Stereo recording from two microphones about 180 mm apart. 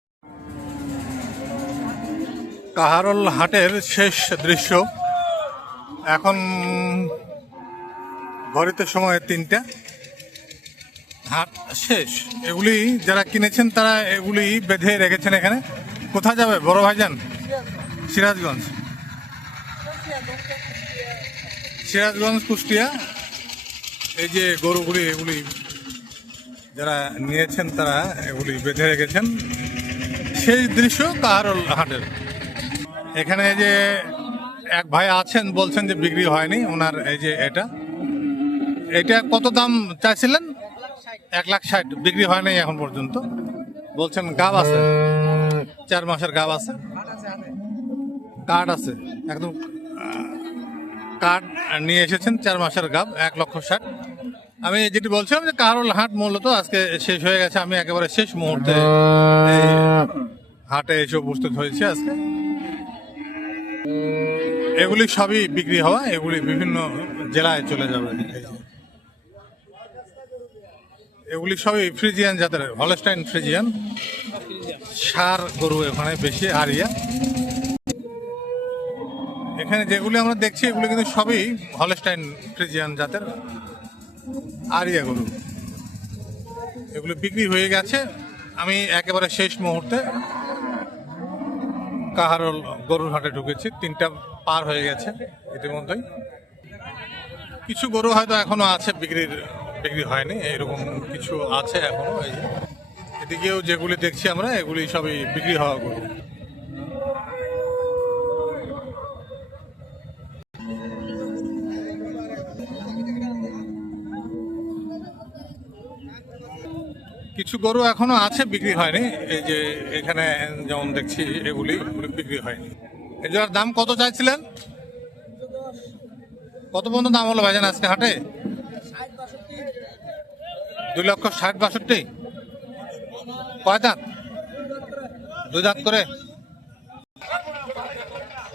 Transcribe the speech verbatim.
কাহারোল হাটের শেষ দৃশ্য। এখন ঘড়িতে সময় তিনটা, হাট শেষ। এগুলি যারা কিনেছেন তারা এগুলি বেঁধে রেখেছেন এখানে। কোথায় যাবে বড় ভাইজান? সিরাজগঞ্জ। সিরাজগঞ্জ, কুষ্টিয়া। এই যে গরুগুলি এগুলি যারা নিয়েছেন তারা এগুলি বেঁধে রেখেছেন। সেই দৃশ্য কাহারোল হাটের। এখানে যে এক ভাই আছেন বলছেন যে বিক্রি হয়নি ওনার। এই যে এটা এটা কত দাম চাইছিলেন? এক লাখ ষাট। বিক্রি হয় নাই এখন পর্যন্ত। বলছেন গাব আছে, চার মাসের গাব আছে, কার্ড আছে, একদম কার্ড নিয়ে এসেছেন, চার মাসের গাব, এক লক্ষ ষাট। আমি যেটি বলছিলাম যে কাহারোল হাট মূলত আজকে শেষ হয়ে গেছে। আমি একেবারে শেষ মুহূর্তে হাটে এসে উপস্থিত হয়েছে আজকে। এগুলি সবই বিক্রি হওয়া, এগুলি বিভিন্ন জেলায় চলে যাবে। এগুলি সবই ফ্রিজিয়ান জাতের, হলস্টাইন ফ্রিজিয়ান সার গরু এখানে বেশি। আরিয়া এখানে যেগুলি আমরা দেখছি এগুলি কিন্তু সবই হলস্টাইন ফ্রিজিয়ান জাতের আরিয়া গরু। এগুলো বিক্রি হয়ে গেছে। আমি একেবারে শেষ মুহূর্তে কাহারোল গরুর হাটে ঢুকেছি। তিনটা পার হয়ে গেছে ইতিমধ্যেই। কিছু গরু হয়তো এখনো আছে, বিক্রির বিক্রি হয়নি, এরকম কিছু আছে এখনো। এই এদিকেও যেগুলি দেখছি আমরা এগুলি সবই বিক্রি হওয়া গরু। কিছু গরু এখনো আছে, বিক্রি হয়নি। এই যে এখানে যেমন দেখছি এগুলি বিক্রি হয়নি। এটার দাম কত চাইছিলেন? কত পর্যন্ত দাম হলো ভাইজান আজকে হাটে? দুই লক্ষ ষাট বাষট্টি। কয় দাঁত? দুই দাঁত করে।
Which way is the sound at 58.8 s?
25° right (ahead or behind).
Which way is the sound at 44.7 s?
45° right (ahead or behind).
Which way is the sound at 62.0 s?
35° right (ahead or behind).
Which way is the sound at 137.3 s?
40° right (ahead or behind).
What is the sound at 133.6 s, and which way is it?
A man's voice, centre (ahead or behind).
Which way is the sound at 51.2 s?
Centre (ahead or behind).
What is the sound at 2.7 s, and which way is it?
Speech, centre (ahead or behind).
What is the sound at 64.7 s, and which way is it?
A man's voice, centre (ahead or behind).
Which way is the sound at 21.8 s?
Centre (ahead or behind).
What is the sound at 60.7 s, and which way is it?
A man's voice, centre (ahead or behind).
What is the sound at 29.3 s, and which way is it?
Music, 40° left (ahead or behind).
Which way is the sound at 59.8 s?
25° right (ahead or behind).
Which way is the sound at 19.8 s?
65° right (ahead or behind).